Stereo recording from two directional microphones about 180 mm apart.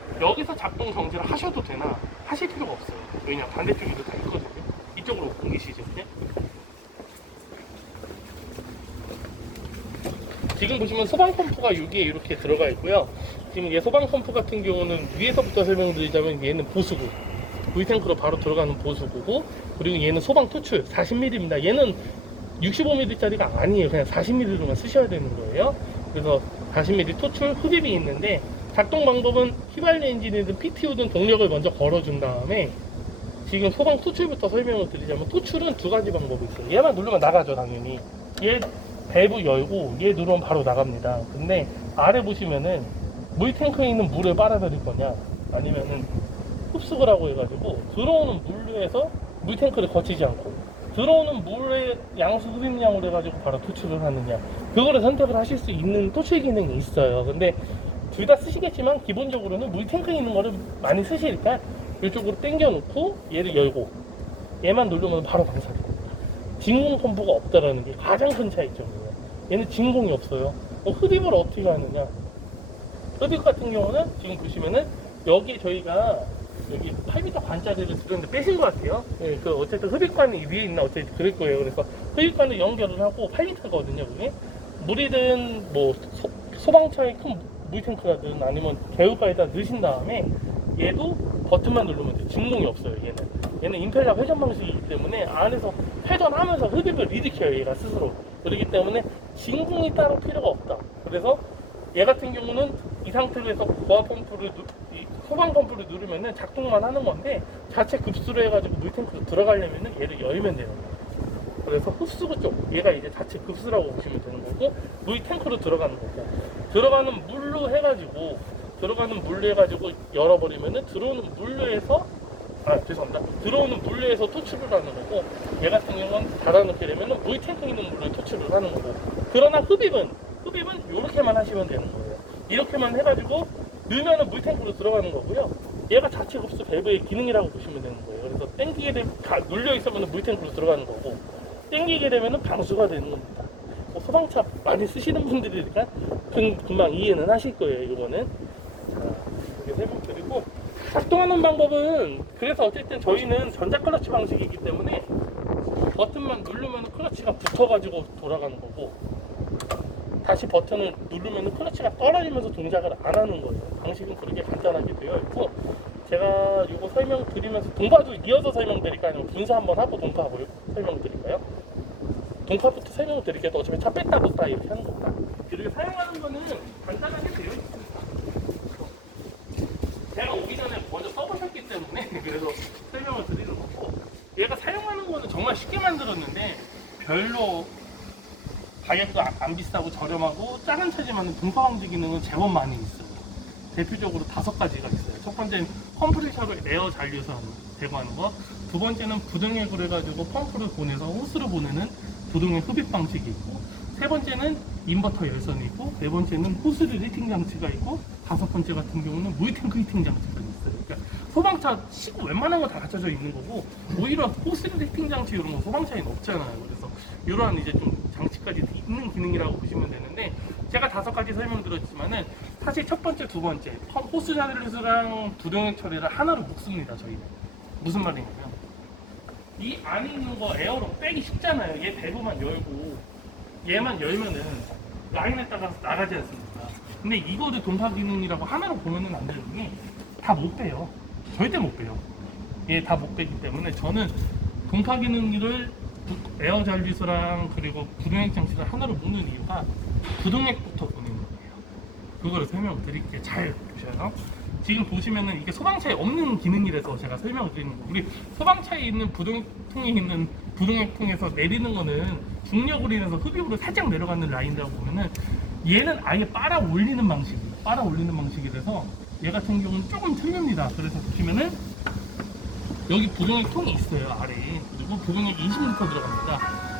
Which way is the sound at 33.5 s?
25° right (ahead or behind).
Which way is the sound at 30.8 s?
30° right (ahead or behind).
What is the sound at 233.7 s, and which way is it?
Speech, 15° right (ahead or behind).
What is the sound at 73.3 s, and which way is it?
Speech, 25° right (ahead or behind).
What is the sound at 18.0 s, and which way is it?
Speech, 30° right (ahead or behind).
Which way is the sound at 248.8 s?
25° right (ahead or behind).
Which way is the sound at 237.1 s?
20° right (ahead or behind).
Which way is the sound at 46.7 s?
30° right (ahead or behind).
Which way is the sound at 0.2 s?
20° right (ahead or behind).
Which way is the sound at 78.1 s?
15° right (ahead or behind).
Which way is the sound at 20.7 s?
70° right (ahead or behind).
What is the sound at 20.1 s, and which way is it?
Speech, 35° right (ahead or behind).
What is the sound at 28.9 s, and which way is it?
Speech, 30° right (ahead or behind).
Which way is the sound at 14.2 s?
85° right.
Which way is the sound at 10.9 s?
20° right (ahead or behind).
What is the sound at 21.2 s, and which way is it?
Speech, 90° right.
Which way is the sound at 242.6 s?
15° right (ahead or behind).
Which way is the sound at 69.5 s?
35° right (ahead or behind).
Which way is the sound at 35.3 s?
25° right (ahead or behind).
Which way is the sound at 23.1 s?
90° right.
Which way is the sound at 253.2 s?
20° right (ahead or behind).